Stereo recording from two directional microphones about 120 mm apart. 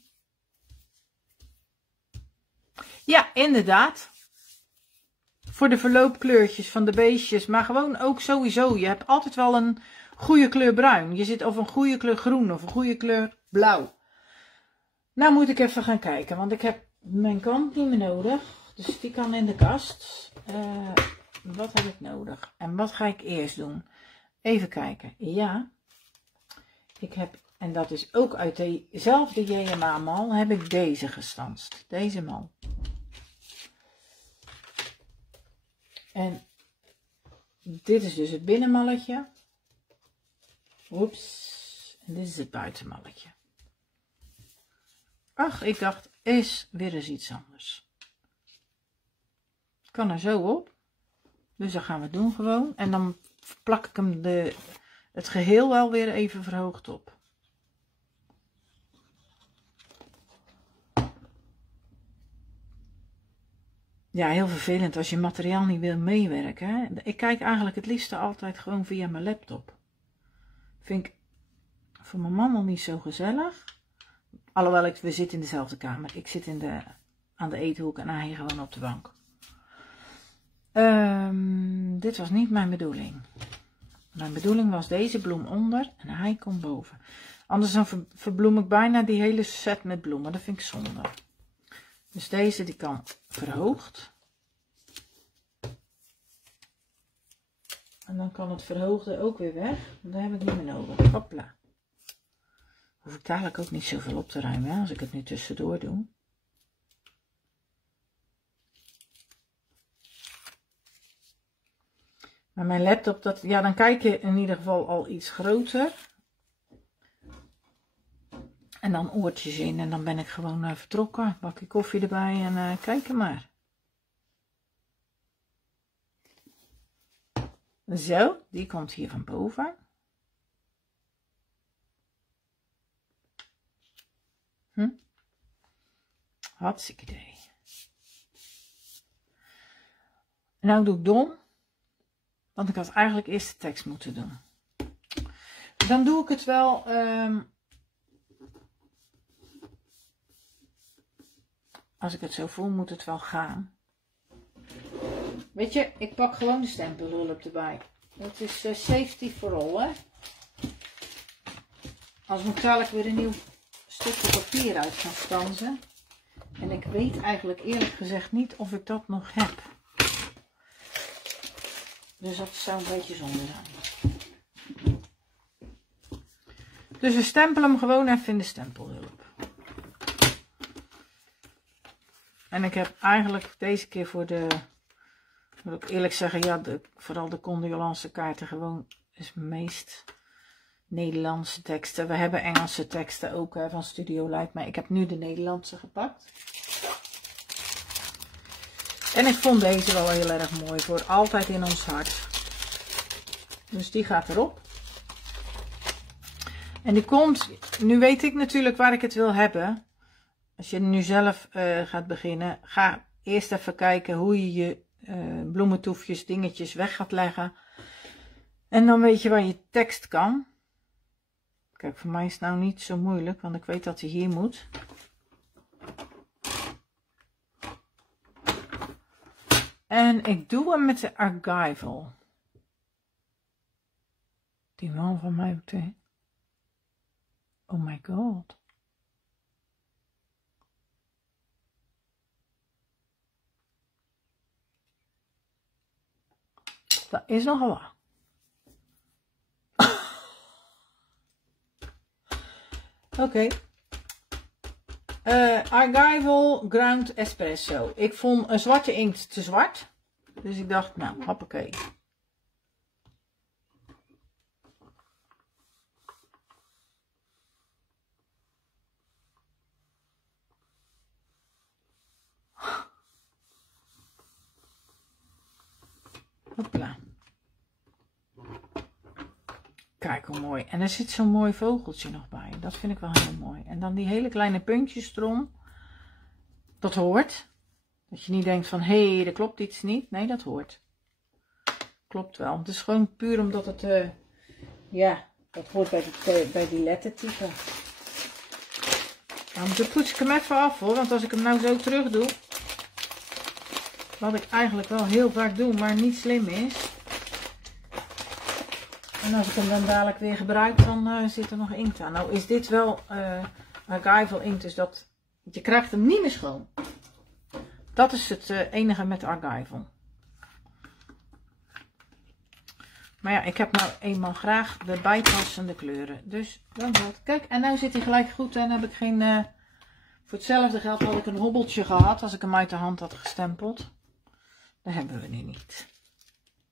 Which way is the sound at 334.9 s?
20° right (ahead or behind).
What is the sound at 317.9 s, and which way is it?
Speech, 10° left (ahead or behind).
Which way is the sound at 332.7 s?
5° right (ahead or behind).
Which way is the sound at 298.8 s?
Centre (ahead or behind).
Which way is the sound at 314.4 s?
30° left (ahead or behind).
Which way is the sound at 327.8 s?
40° right (ahead or behind).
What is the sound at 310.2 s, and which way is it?
Speech, 20° left (ahead or behind).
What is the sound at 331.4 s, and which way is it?
Speech, 50° right (ahead or behind).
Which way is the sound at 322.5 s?
Centre (ahead or behind).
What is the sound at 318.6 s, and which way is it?
Speech, centre (ahead or behind).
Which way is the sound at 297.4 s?
15° left (ahead or behind).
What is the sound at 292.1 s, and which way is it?
Speech, 5° left (ahead or behind).